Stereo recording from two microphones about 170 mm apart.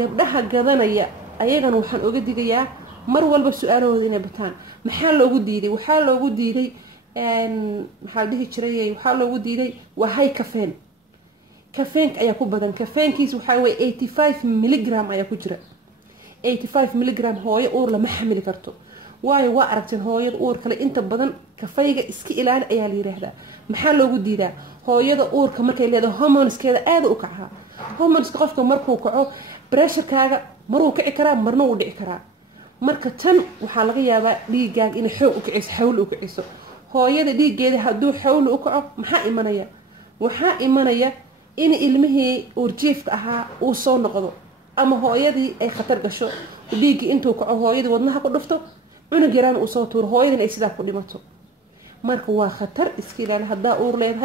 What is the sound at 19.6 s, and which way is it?
Speech, 30° right (ahead or behind).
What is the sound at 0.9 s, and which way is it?
A woman's voice, 15° right (ahead or behind).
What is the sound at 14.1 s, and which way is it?
Speech, 20° right (ahead or behind).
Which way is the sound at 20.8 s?
60° right (ahead or behind).